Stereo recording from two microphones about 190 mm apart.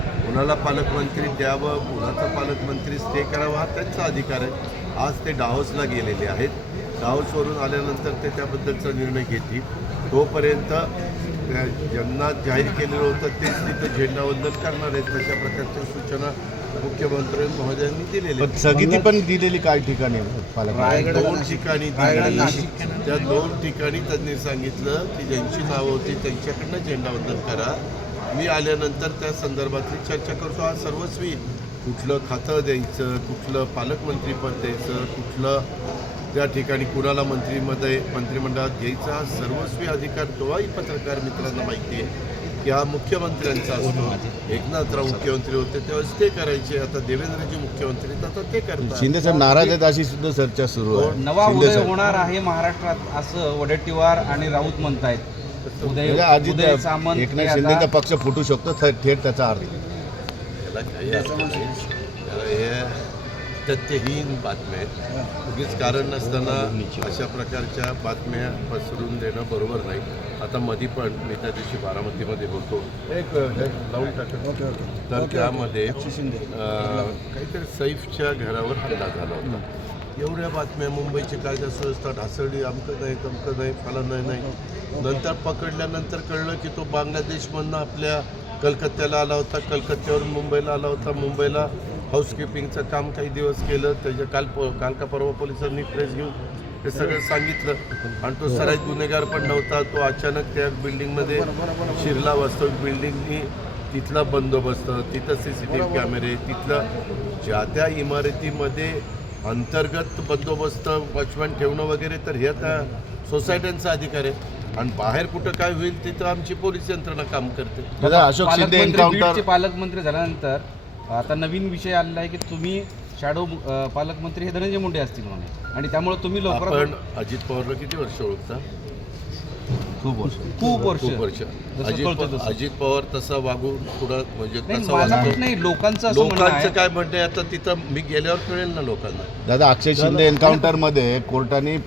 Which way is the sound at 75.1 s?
5° right (ahead or behind).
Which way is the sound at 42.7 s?
5° right (ahead or behind).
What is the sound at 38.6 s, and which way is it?
A man's voice, 5° right (ahead or behind).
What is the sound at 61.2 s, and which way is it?
Speech, 35° right (ahead or behind).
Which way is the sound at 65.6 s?
Centre (ahead or behind).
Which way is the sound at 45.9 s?
5° right (ahead or behind).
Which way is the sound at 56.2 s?
30° right (ahead or behind).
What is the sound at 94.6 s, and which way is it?
Speech, 5° right (ahead or behind).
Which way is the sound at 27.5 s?
5° right (ahead or behind).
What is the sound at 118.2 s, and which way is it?
A man's voice, 30° right (ahead or behind).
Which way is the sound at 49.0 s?
30° right (ahead or behind).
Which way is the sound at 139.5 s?
40° right (ahead or behind).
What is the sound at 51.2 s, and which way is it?
A man's voice, 5° left (ahead or behind).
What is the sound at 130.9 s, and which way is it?
Speech, centre (ahead or behind).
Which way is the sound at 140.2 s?
30° right (ahead or behind).